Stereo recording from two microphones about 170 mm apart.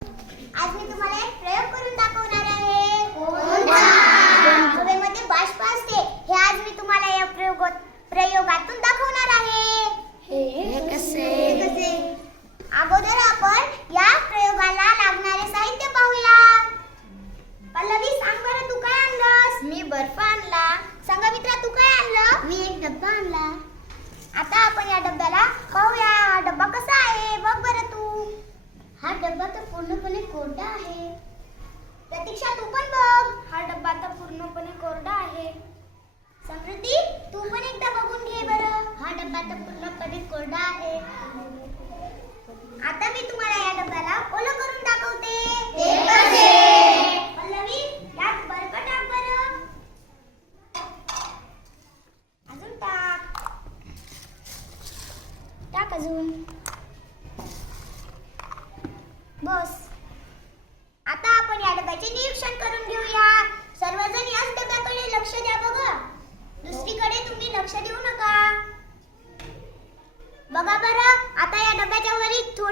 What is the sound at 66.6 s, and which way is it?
A woman's voice, 40° right (ahead or behind).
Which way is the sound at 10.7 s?
55° right (ahead or behind).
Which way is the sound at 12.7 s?
20° right (ahead or behind).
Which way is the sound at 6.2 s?
Centre (ahead or behind).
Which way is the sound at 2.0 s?
30° right (ahead or behind).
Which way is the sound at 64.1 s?
10° right (ahead or behind).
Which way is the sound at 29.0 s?
10° right (ahead or behind).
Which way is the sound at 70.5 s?
5° right (ahead or behind).